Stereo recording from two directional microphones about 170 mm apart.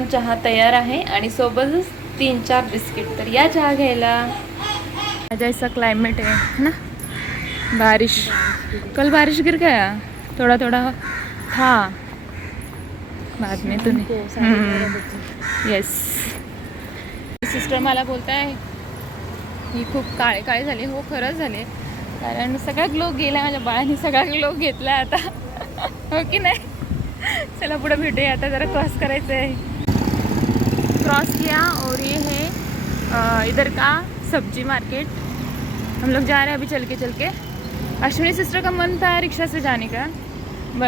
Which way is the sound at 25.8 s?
20° left (ahead or behind).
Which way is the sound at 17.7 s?
30° left (ahead or behind).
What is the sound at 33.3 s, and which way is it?
A woman's voice, 20° left (ahead or behind).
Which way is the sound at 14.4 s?
10° left (ahead or behind).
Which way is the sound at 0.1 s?
5° right (ahead or behind).